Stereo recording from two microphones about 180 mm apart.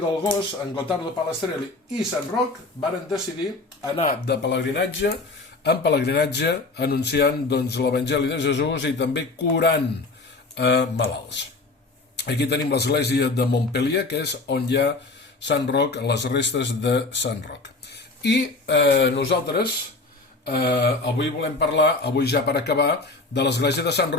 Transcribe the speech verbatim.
del Gos, en Gotardo Palastrelli i Sant Roc varen decidir anar de pelegrinatge en pelegrinatge anunciant doncs, l'Evangeli de Jesús i també curant eh, malalts. Aquí tenim l'església de Montpellier, que és on hi ha Sant Roc, les restes de Sant Roc. I eh, nosaltres eh, avui volem parlar, avui ja per acabar, de l'església de Sant Roc,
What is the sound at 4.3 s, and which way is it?
Speech, 75° left (ahead or behind).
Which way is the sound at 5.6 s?
65° left (ahead or behind).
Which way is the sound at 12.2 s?
70° left (ahead or behind).